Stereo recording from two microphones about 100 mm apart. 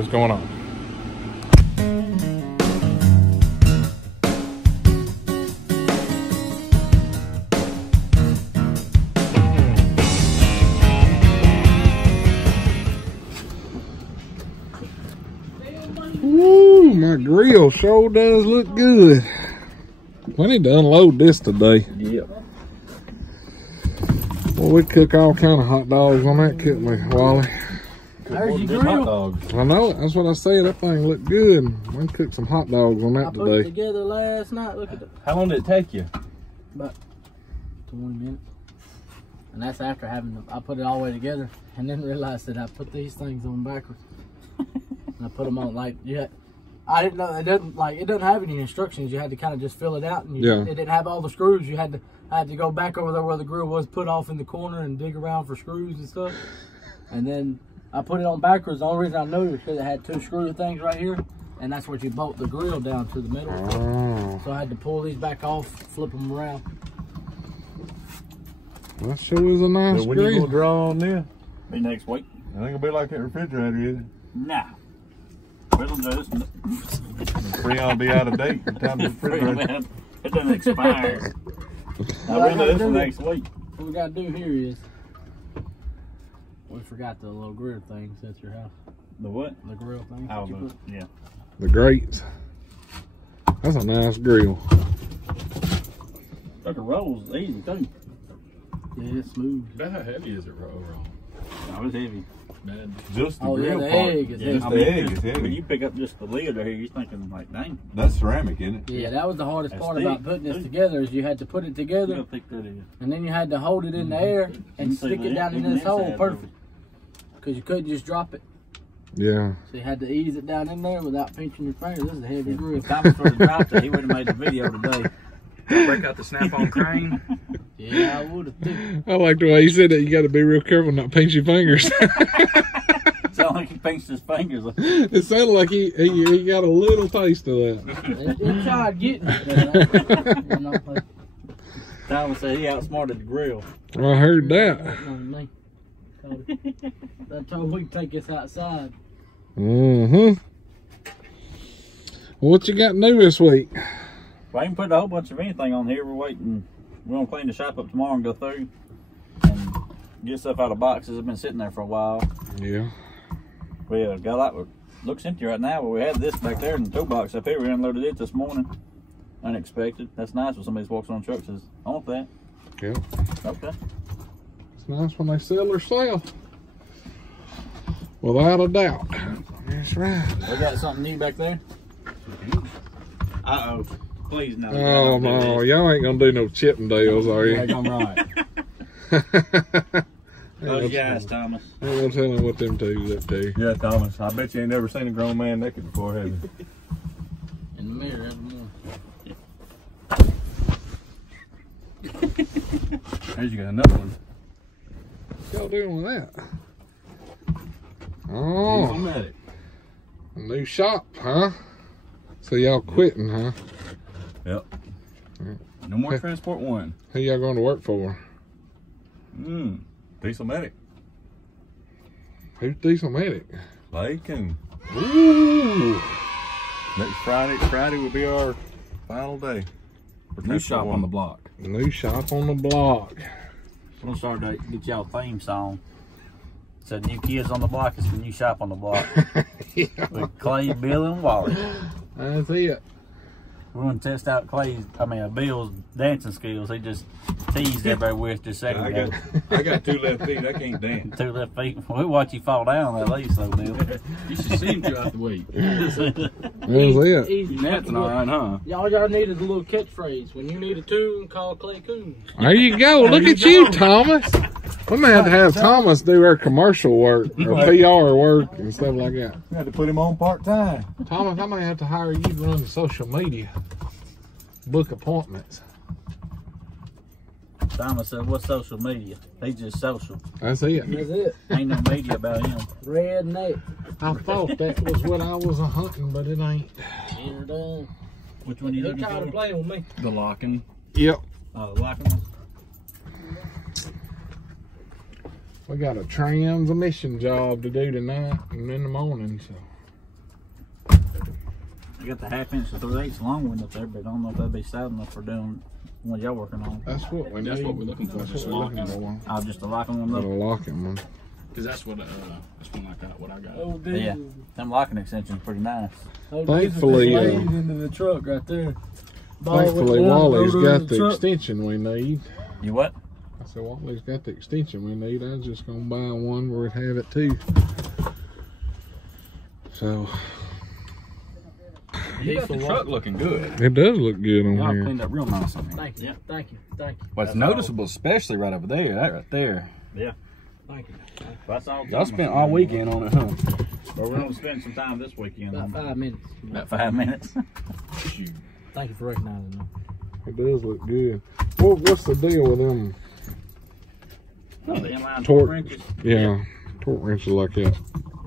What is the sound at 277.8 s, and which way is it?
Speech, 5° left (ahead or behind).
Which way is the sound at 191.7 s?
20° left (ahead or behind).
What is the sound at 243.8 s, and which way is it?
Speech, 30° right (ahead or behind).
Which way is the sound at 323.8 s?
45° left (ahead or behind).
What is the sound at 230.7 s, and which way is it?
Speech, 40° left (ahead or behind).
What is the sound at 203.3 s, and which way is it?
Speech, 20° left (ahead or behind).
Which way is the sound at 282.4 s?
10° left (ahead or behind).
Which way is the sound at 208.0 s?
20° left (ahead or behind).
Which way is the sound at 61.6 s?
25° left (ahead or behind).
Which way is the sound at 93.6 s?
30° left (ahead or behind).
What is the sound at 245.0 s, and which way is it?
Speech, 15° right (ahead or behind).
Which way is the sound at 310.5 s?
35° left (ahead or behind).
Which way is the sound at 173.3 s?
5° left (ahead or behind).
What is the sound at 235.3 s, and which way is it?
Speech, 5° right (ahead or behind).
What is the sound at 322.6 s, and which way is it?
Speech, 10° left (ahead or behind).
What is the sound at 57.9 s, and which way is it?
Speech, 20° left (ahead or behind).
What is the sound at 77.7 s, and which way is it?
Speech, 10° right (ahead or behind).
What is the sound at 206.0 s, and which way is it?
Speech, 35° left (ahead or behind).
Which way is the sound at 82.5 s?
10° left (ahead or behind).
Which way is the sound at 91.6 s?
20° left (ahead or behind).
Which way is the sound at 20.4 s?
90° left.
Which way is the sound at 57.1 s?
35° left (ahead or behind).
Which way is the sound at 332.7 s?
85° right.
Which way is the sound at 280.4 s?
20° left (ahead or behind).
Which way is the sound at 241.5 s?
30° left (ahead or behind).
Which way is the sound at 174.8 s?
35° left (ahead or behind).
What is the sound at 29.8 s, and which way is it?
Speech, 45° left (ahead or behind).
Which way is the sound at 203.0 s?
Centre (ahead or behind).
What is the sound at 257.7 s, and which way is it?
Speech, 15° left (ahead or behind).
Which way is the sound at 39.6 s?
25° left (ahead or behind).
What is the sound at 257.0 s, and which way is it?
Speech, 35° left (ahead or behind).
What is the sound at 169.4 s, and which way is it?
Speech, 5° left (ahead or behind).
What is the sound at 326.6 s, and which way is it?
Speech, 30° left (ahead or behind).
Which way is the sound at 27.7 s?
15° left (ahead or behind).